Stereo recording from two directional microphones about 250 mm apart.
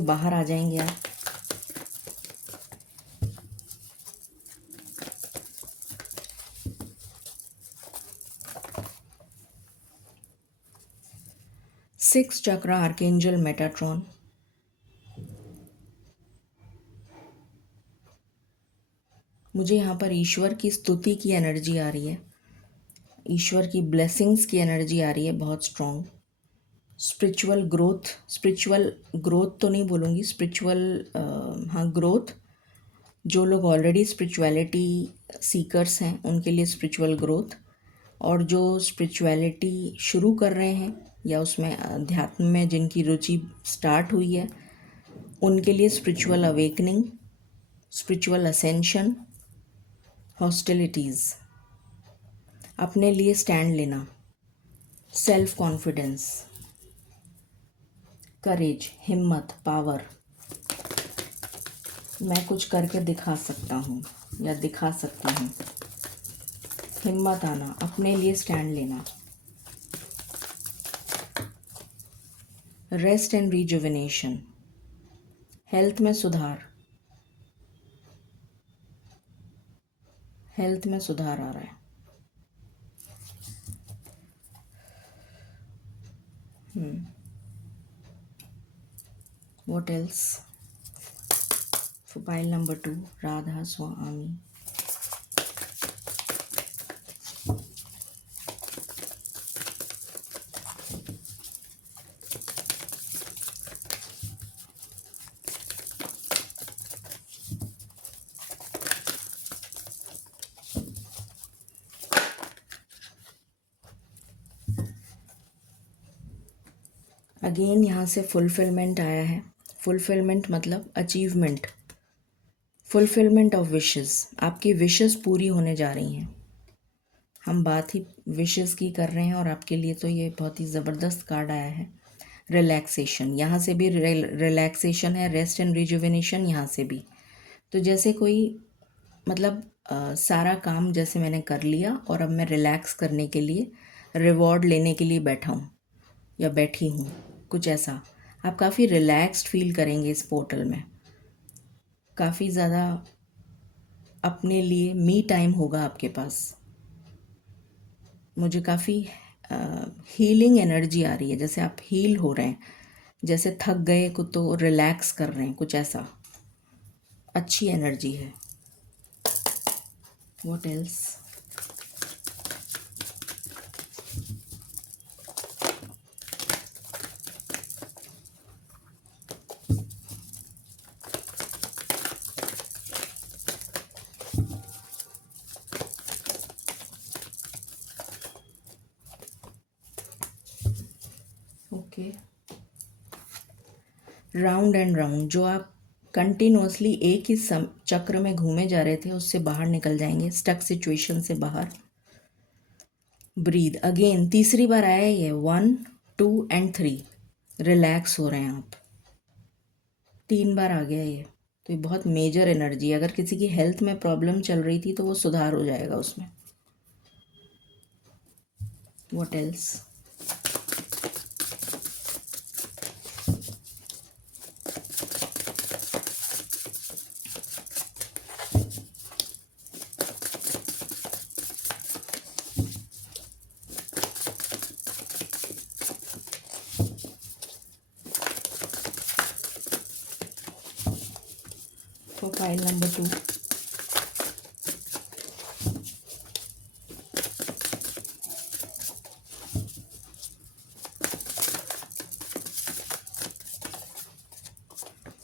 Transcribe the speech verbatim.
बाहर आ जाएंगे आप। सिक्स चक्रा आर्कएंजल मेटाट्रॉन, मुझे यहाँ पर ईश्वर की स्तुति की एनर्जी आ रही है, ईश्वर की ब्लेसिंग्स की एनर्जी आ रही है बहुत strong. Spiritual growth, spiritual growth तो नहीं बोलूँगी, स्पिरिचुअल हाँ ग्रोथ, जो लोग ऑलरेडी स्पिरिचुअलिटी सीकर्स हैं उनके लिए स्पिरिचुअल ग्रोथ, और जो स्पिरिचुअलिटी शुरू कर रहे हैं या उसमें अध्यात्म में जिनकी रुचि स्टार्ट हुई है उनके लिए spiritual awakening, spiritual ascension, hostilities, अपने लिए स्टैंड लेना, सेल्फ कॉन्फिडेंस, करेज, हिम्मत, पावर, मैं कुछ करके दिखा सकता हूँ या दिखा सकता हूँ, हिम्मत आना, अपने लिए स्टैंड लेना, रेस्ट एंड रिजुविनेशन, हेल्थ में सुधार, हेल्थ में सुधार आ रहा है। हम्म what else for pile number two, Radha Swami. Again यहाँ से फुलफिलमेंट आया है। फुलफिलमेंट मतलब अचीवमेंट, फुलफिलमेंट ऑफ विशेस, आपकी विशेस पूरी होने जा रही हैं। हम बात ही विशेस की कर रहे हैं और आपके लिए तो ये बहुत ही ज़बरदस्त कार्ड आया है। रिलैक्सेशन, यहाँ से भी रिलैक्सेशन है, रेस्ट एंड रिजुविनेशन यहाँ से भी। तो जैसे कोई मतलब आ, सारा काम जैसे मैंने कर लिया और अब मैं रिलैक्स करने के लिए, रिवॉर्ड लेने के लिए बैठा हूँ या बैठी हूँ, कुछ ऐसा। आप काफ़ी रिलैक्स्ड फील करेंगे इस पोर्टल में, काफ़ी ज़्यादा अपने लिए मी टाइम होगा आपके पास। मुझे काफ़ी हीलिंग एनर्जी आ रही है, जैसे आप हील हो रहे हैं, जैसे थक गए को तो रिलैक्स कर रहे हैं, कुछ ऐसा अच्छी एनर्जी है। What else? Okay, round and round, जो आप कंटिन्यूसली एक ही सम चक्र में घूमे जा रहे थे उससे बाहर निकल जाएंगे, स्टक सिचुएशन से बाहर। ब्रीद, अगेन तीसरी बार आया ये, one two and three, relax हो रहे हैं आप, तीन बार आ गया ये, तो ये बहुत मेजर एनर्जी। अगर किसी की हेल्थ में प्रॉब्लम चल रही थी तो वो सुधार हो जाएगा उसमें। What else? File number two.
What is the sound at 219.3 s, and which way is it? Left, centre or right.
Speech, left.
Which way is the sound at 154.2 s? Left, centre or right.
Left.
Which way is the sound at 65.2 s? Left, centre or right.
Centre.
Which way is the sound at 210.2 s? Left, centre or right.
Left.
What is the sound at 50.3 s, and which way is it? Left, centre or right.
Speech, left.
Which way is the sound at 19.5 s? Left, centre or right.
Left.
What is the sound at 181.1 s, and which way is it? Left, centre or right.
Crumpling, centre.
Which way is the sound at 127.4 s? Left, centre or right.
Left.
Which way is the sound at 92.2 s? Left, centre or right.
Left.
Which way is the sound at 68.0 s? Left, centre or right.
Left.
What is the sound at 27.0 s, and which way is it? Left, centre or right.
Speech, left.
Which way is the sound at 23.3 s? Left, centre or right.
Left.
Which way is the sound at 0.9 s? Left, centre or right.
Centre.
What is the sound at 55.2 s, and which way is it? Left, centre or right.
Speech, left.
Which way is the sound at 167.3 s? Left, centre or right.
Left.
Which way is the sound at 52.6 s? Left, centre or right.
Left.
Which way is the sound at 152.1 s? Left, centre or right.
Left.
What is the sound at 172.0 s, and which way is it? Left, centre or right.
Typewriter, centre.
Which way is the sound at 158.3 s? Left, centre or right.
Left.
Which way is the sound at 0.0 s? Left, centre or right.
Left.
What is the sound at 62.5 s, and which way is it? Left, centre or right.
Speech, left.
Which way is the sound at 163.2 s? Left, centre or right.
Left.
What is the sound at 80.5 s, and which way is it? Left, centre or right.
Speech, left.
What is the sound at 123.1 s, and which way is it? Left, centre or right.
Speech, left.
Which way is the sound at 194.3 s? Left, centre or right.
Left.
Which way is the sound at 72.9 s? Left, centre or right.
Left.